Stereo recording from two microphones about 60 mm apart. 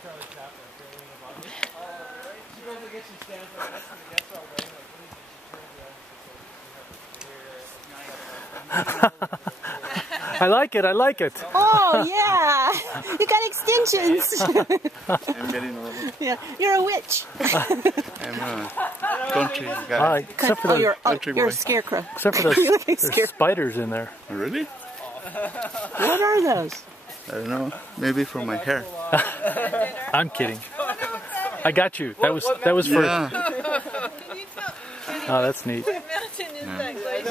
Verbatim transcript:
Charlie Chaplin filming above me. She goes to get, she stands like this, and the guests are all waiting like this, and she turns around and says, I like it, I like it. Oh, yeah. You got extensions. I'm getting a little... Yeah, you're a witch. I'm a country guy. Uh, except for oh, the you're, oh, you're a scarecrow. Except for those like there's spiders in there. Oh, really? What are those? I don't know. Maybe for my hair. I'm kidding. I got you. That was, that was for... Yeah. Oh, that's neat. Yeah.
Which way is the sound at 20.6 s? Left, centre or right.
Right.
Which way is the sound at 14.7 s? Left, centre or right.
Right.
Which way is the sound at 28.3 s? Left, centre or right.
Centre.